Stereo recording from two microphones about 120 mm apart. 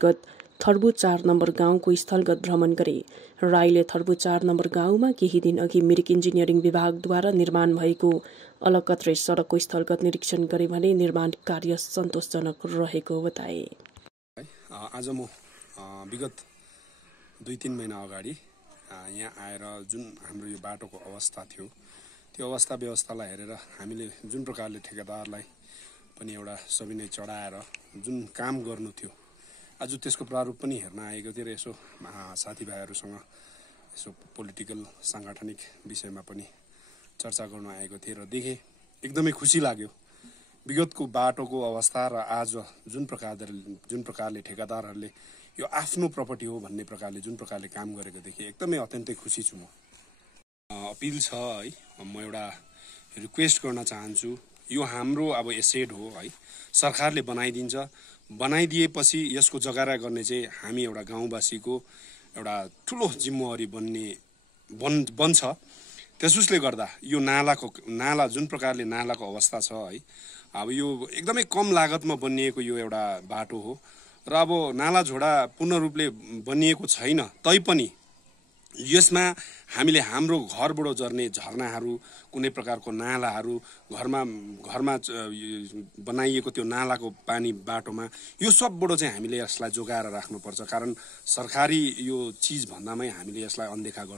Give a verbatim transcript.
गत थर्बु चार नम्बर गाउँको स्थलगत भ्रमण गरे। राईले थर्बु चार नम्बर गाउँमा केही दिन अघि मिरिक इन्जिनियरिङ विभागद्वारा निर्माण भएको अलकत्रे सडकको स्थलगत निरीक्षण गरे भने निर्माण कार्य सन्तोषजनक रहेको बताए। आज म विगत दुई तीन महिना अगाडि यहाँ आएर जुन हाम्रो यो बाटोको अवस्था थियो त्यो अवस्था व्यवस्थालाई हेरेर हामीले जुन प्रकारले ठेकेदारलाई पनि एउटा सविनय चढाएर जुन काम गर्नु थियो आज त्यसको प्रारूप पनि हेर्न आएको थियो र यसो साथीभाइहरूसँग यसो पोलिटिकल सांगठनिक विषयमा पनि चर्चा गर्न आएको थिएँ र देखेँ एकदमै खुसी लाग्यो। विगतको बाटोको अवस्था र आज जुन प्रकारले जुन प्रकारले ठेकेदारहरूले यो आफ्नो प्रपर्टी हो भन्ने प्रकारले जुन प्रकारले काम गरेको देखेँ एकदमै अत्यन्तै खुसी छु। म अपिल छ है, म एउटा रिक्वेस्ट गर्न चाहन्छु। यो हाम्रो अब एसेट हो है, सरकारले बनाइदिन्छ, बनाइदिएपछि यसको जगारा गर्ने चाहिँ हामी एउटा गाउँवासीको एउटा ठुलो जिम्मेवारी बन्ने बन बन्छ। त्यसुसले गर्दा यो नालाको नाला जुन प्रकारले नालाको अवस्था छ है, अब यो एकदमै कम लागतमा बनिएको यो एउटा बाटो हो र अब नाला झोडा पूर्ण रूपले बनिएको छैन तैपनि यसमा हामीले हाम्रो घरबाट झर्ने झरनाहरू, कुनै प्रकारको नालाहरू, घरमा घरमा बनाइएको त्यो नालाको पानी बाटोमा यो सबबाट चाहिँ हामीले यसलाई जोगाएर राख्नुपर्छ। कारण सरकारी यो चिज भन्दामै हामीले यसलाई अनदेखा गर्नु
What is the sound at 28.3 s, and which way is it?
A man's voice, 30° right (ahead or behind).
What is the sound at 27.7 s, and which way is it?
Speech, centre (ahead or behind).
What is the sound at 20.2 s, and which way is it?
Speech, 25° right (ahead or behind).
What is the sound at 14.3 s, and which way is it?
Speech, 25° right (ahead or behind).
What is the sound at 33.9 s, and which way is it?
A man's voice, 25° right (ahead or behind).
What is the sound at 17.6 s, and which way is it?
Speech, 30° right (ahead or behind).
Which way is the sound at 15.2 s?
30° right (ahead or behind).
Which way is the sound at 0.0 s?
65° right (ahead or behind).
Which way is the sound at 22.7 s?
25° right (ahead or behind).